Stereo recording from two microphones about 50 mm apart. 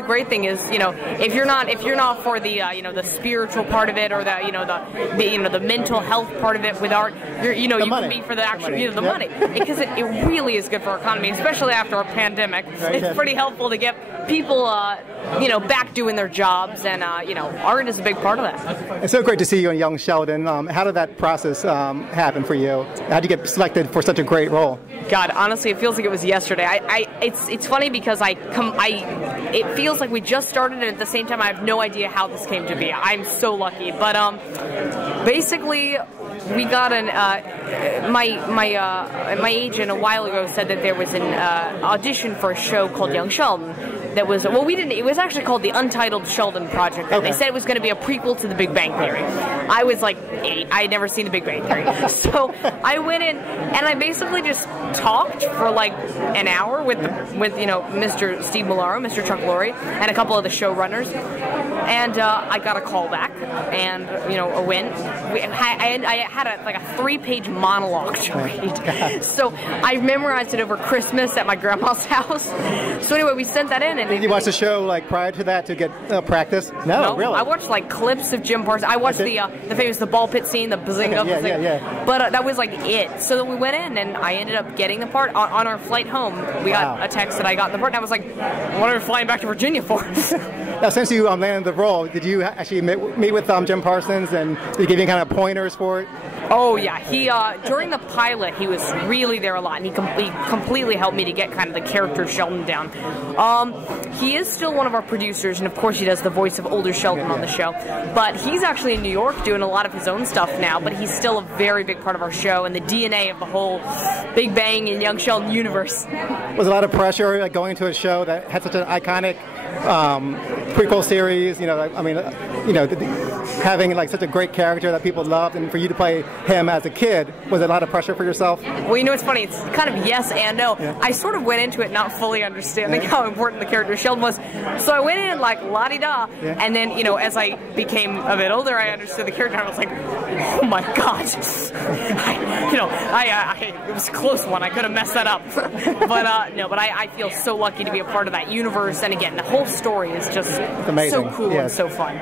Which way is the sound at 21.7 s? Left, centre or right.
Right.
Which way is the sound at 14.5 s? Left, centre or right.
Left.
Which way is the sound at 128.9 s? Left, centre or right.
Left.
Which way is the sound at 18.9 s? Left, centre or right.
Centre.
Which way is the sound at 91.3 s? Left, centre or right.
Right.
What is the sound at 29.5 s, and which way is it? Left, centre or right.
A woman's voice, left.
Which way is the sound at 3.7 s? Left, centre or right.
Left.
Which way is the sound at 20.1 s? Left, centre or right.
Right.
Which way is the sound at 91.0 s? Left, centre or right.
Centre.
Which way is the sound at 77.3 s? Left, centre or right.
Left.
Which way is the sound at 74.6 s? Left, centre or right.
Right.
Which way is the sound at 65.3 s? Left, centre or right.
Left.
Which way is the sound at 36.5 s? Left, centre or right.
Left.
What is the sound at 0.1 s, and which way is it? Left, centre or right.
A man's voice, left.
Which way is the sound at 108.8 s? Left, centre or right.
Left.